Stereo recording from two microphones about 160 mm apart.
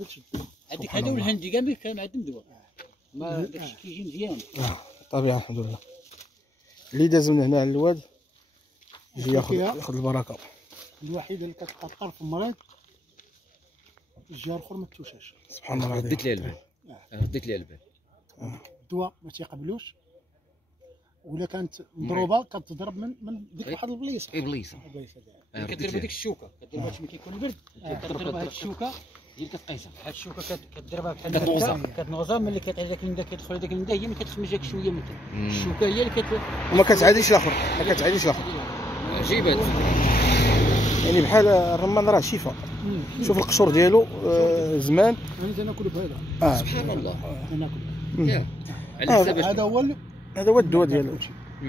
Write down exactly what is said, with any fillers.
هذيك هذا والهندي كامل كان عندهم دواء ما داكشي كيجي مزيان. اه طبيعي الحمد لله. اللي داز من هنا على الواد يجي ياخذ ياخذ البركه. الوحيده اللي كتبقى الطرف مريض الجهه الاخرى ما توشاش. سبحان الله. رديت لي البال رديت لي البال. الدواء ما تيقبلوش ولا كانت مضروبه كتضرب من من ديك واحد البليصه. اي بليصه كدير بديك الشوكه كدير باش ملي كيكون البرد كتضرب هاد الشوكه هي اللي كتقيسها. هاد الشوكه كديرها بحال هكا كتنوزا ملي كتعلى داك الندا كيدخل داك الندا هي ملي كتخمج لك شويه من الشوكه هي اللي كت وما كتعاديش الاخر ما كتعاديش الاخر. عجيبات يعني بحال الرمان راه شفاء. شوف القشور ديالو زمان انا تناكل بهذا. سبحان الله. تناكل هذا هو هذا هو الدواء ديالو.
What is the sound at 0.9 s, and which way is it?
Speech, 60° left (ahead or behind).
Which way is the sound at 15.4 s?
15° left (ahead or behind).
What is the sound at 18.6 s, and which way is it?
Speech, 35° right (ahead or behind).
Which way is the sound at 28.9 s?
30° left (ahead or behind).